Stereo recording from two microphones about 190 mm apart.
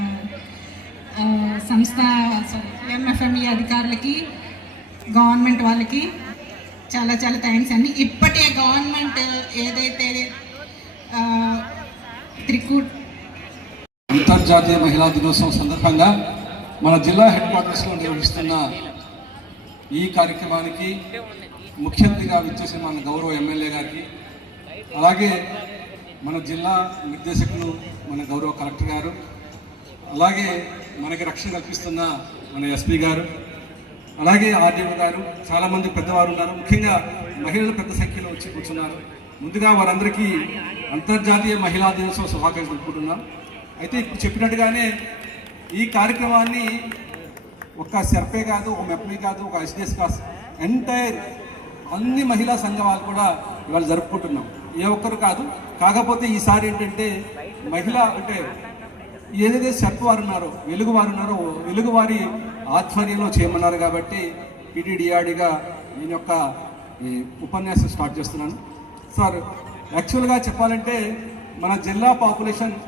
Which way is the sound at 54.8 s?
50° left (ahead or behind).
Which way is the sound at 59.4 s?
45° left (ahead or behind).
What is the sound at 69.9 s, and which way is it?
A man's voice, 45° left (ahead or behind).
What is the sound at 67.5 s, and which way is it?
A man's voice, 45° left (ahead or behind).